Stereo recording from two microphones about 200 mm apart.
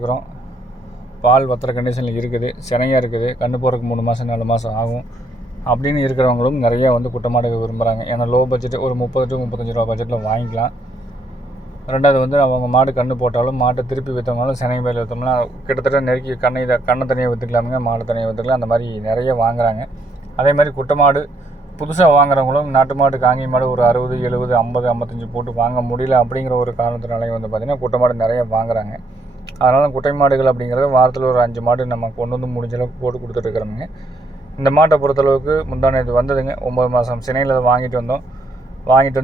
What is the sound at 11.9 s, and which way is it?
Speech, 35° left (ahead or behind).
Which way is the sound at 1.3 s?
30° left (ahead or behind).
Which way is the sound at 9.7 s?
35° left (ahead or behind).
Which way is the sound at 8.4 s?
20° left (ahead or behind).